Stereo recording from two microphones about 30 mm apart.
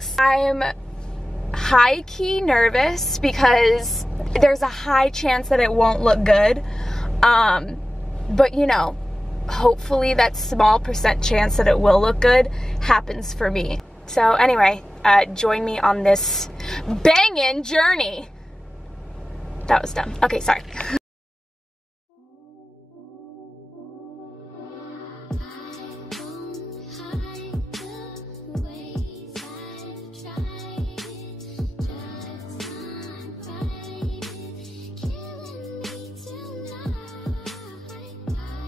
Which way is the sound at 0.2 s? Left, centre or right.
Centre.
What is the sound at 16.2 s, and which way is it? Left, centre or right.
A woman's voice, centre.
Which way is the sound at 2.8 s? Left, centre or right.
Centre.